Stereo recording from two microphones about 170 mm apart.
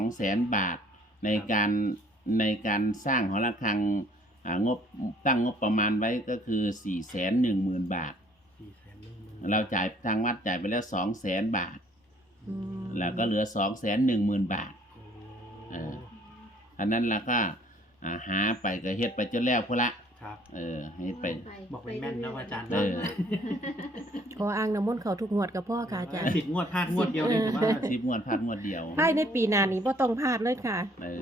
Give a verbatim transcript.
สองแสนบาทในการในการสร้างหอระฆังงบตั้งงบประมาณไว้ก็คือสี่แสนหนึ่งหมื่นบาทเราจ่ายทางวัดจ่ายไปแล้วสองแสนบาทแล้วก็เหลือสองแสนหนึ่งหมื่นบาทเอออันนั้นเราก็หาไปก็เฮ็ดไปจนแล้วพุ่นละเออเฮ็ดไปบอกเป็นแม่นนะอาจารย์เออขออ้างน้ำมนต์เขาทุกงวดกับพ่อค่ะอาจารย์สิบงวดพลาดงวดเดียวเลยถือว่าสิบงวดพลาดงวดเดียวภายในปีหน้านี้บ่ต้องพลาดเลยค่ะ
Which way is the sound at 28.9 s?
15° right (ahead or behind).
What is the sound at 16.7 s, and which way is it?
Speech, 50° left (ahead or behind).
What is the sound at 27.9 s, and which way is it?
Speech, 50° left (ahead or behind).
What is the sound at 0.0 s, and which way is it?
Speech, 50° left (ahead or behind).